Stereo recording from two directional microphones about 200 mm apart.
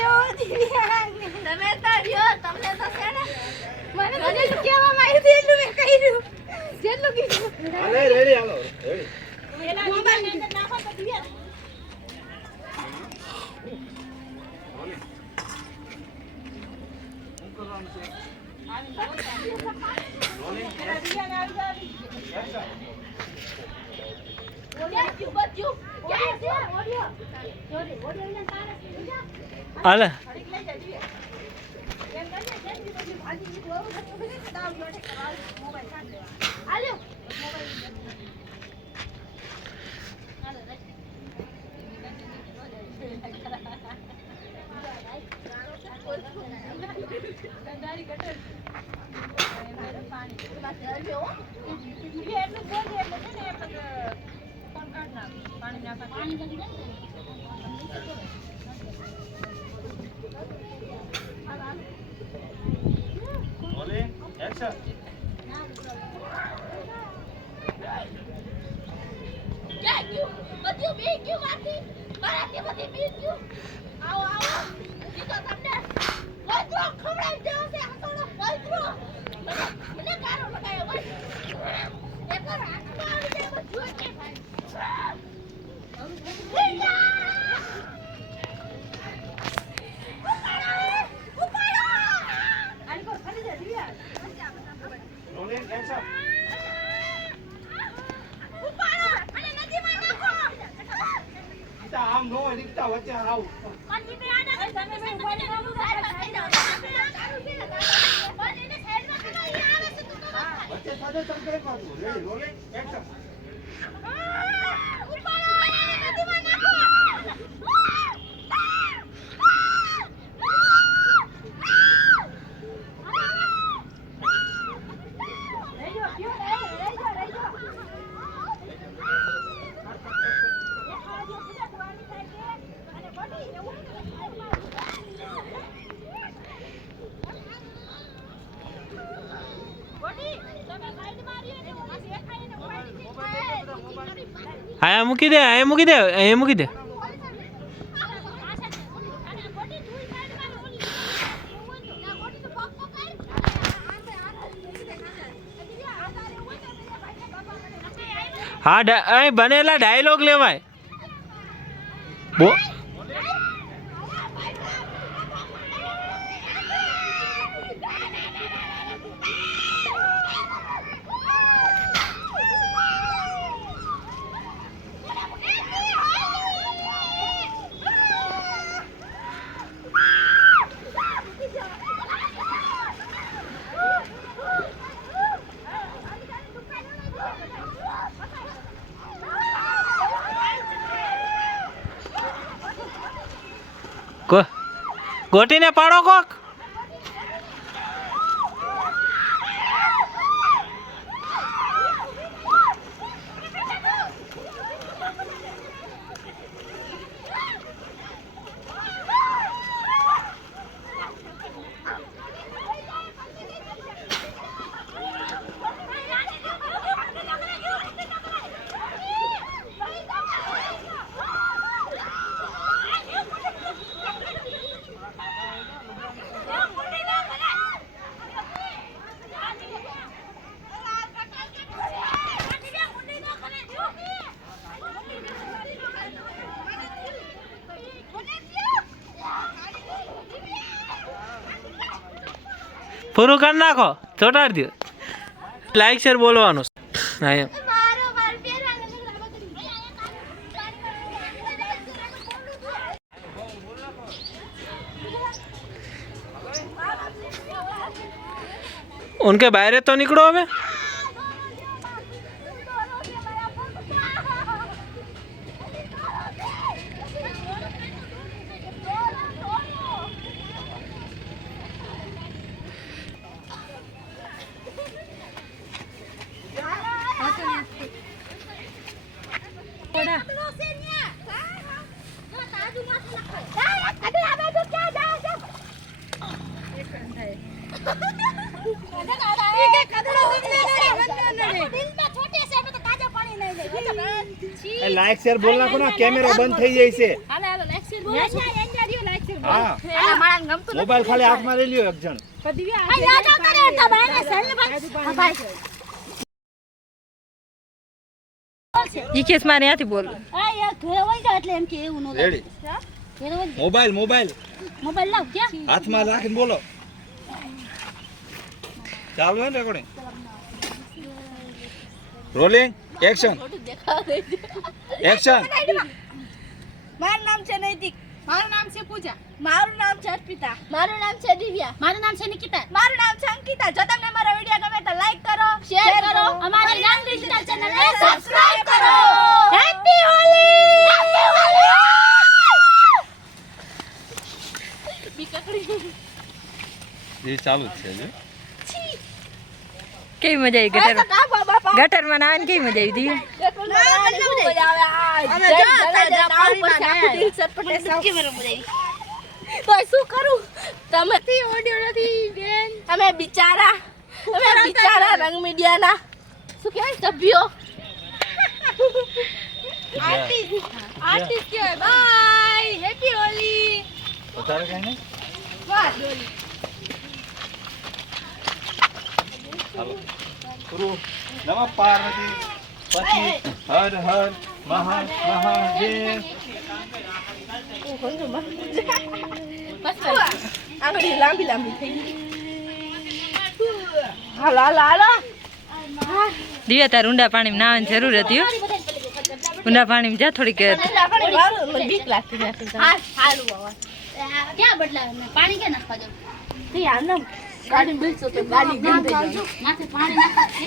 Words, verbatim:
તમે તો રહ્યો તમને તો છે ને મને તો જેટલું કહેવામાં આવ્યું એટલું મેં કર્યું જેટલું કીધું હાલે રેડી હાલો રેડી એલા મોબાઈલ ની અંદર નાખો તો દિયા હું કરવાનું છે આવી રોલિંગ એલા દિયા ને આવી જા ઓડિયા ક્યુ બચ્ચુ ક્યાં છે ઓડિયો જોડી ઓડિયો ને તારે હાલે આયા મૂકી દે આયા મૂકી દે આયા મૂકી દે હા અહીં બનેલા ડાયલોગ લેવાય બો ગોટીને પાડો કોક પૂરું કરી નાખો ચોટાડી દો લાઈક શેર બોલવાનું હા એમ उनके बाहर तो निकलो हमें लाइक शेर बोलना को ना कैमरा बंद થઈ જાય છે હાલે હાલે લાઈક શેર બોલો એન્જા દિયો લાઈક શેર બોલો હા મારા ગમતું મોબાઈલ ખાલી હાથમાં લઈ લ્યો એક જણ કદી આ યાદ કરે તો ભાઈને સેલ હા ભાઈ ઈ કેસ મારે આથી બોલ આ યાર ઘરે વઈ જા એટલે એમ કે એવું નો રેડી મોબાઈલ મોબાઈલ મોબાઈલ લાવ કે હાથમાં રાખીને બોલો ચાલુ હે રેકોર્ડિંગ રોલિંગ एक्शन एक्शन माરું નામ છે નૈતિક મારું નામ છે પૂજા મારું નામ છે અર્પિતા મારું નામ છે દિવ્યા મારું નામ છે નિકિતા મારું નામ છે અંકિતા જો તમને મારો વિડિયો ગમે તો લાઈક કરો શેર કરો અમારી ગાંગ ડિજિટલ ચેનલ ને સબસ્ક્રાઇબ કરો હેપી હોલી હેપી હોલી બીકકડી ये चालू છે ને કઈ મજા આવી ગટર ગટર માં નાન કઈ મજા આવી દી અમે જા પાણી માં આખું દિલ સટપટ કે મરો મજા આવી તો શું કરું તમે થી ઓડિયો નથી બેન અમે બિચારા અમે બિચારા રંગ મીડિયા ના શું કે સભ્યો આર્ટિસ્ટ આર્ટિસ્ટ કે બાય હેપી હોલી ઉતાર કઈ ને વાહ હોલી हेलो गुरु नमः पार्वती पति हर हर महा महादेव ओ कौन जो बस आंगड़ी लांबी लांबी થઈ ગઈ હાલા હાલા દિવ્યા તાર ઊંડા પાણીમાં નાવાની જરૂર હતી ઊંડા પાણીમાં જા થોડીક મને બીક લાગતી હતી હાલ હાલ ક્યાં બદલાવે પાણી કે નાખવા જાવ તે આનમ गाड़ी में बैठो तो गाड़ी गिर जाएगी माथे पानी ना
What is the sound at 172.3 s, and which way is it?
Howl, 35° left (ahead or behind).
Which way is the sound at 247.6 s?
35° left (ahead or behind).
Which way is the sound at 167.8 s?
40° left (ahead or behind).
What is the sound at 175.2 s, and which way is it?
Children playing, 35° left (ahead or behind).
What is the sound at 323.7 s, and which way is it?
A woman's voice, centre (ahead or behind).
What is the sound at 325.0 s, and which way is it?
Speech, 60° left (ahead or behind).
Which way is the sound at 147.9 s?
15° left (ahead or behind).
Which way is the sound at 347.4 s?
60° left (ahead or behind).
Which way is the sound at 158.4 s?
5° right (ahead or behind).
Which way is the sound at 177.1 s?
35° left (ahead or behind).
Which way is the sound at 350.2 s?
5° left (ahead or behind).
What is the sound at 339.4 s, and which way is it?
A woman's voice, centre (ahead or behind).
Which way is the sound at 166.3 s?
35° left (ahead or behind).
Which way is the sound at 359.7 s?
Centre (ahead or behind).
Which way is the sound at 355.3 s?
60° left (ahead or behind).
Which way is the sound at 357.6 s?
5° left (ahead or behind).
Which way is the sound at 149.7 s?
Centre (ahead or behind).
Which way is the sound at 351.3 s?
30° left (ahead or behind).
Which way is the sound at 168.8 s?
40° left (ahead or behind).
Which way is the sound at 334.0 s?
20° left (ahead or behind).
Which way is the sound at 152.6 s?
20° left (ahead or behind).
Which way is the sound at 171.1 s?
35° left (ahead or behind).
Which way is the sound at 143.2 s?
20° left (ahead or behind).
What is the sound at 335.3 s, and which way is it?
A woman's voice, 5° right (ahead or behind).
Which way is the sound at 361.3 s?
65° left (ahead or behind).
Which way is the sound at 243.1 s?
Centre (ahead or behind).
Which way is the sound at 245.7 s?
5° left (ahead or behind).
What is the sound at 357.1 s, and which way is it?
Speech, 30° left (ahead or behind).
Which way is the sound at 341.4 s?
15° left (ahead or behind).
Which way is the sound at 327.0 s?
15° left (ahead or behind).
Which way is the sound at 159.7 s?
10° right (ahead or behind).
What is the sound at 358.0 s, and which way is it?
Speech, 35° left (ahead or behind).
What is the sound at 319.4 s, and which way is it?
Speech, 60° left (ahead or behind).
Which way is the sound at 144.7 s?
Centre (ahead or behind).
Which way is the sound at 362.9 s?
5° left (ahead or behind).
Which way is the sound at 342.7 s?
Centre (ahead or behind).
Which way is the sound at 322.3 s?
55° left (ahead or behind).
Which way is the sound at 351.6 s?
10° left (ahead or behind).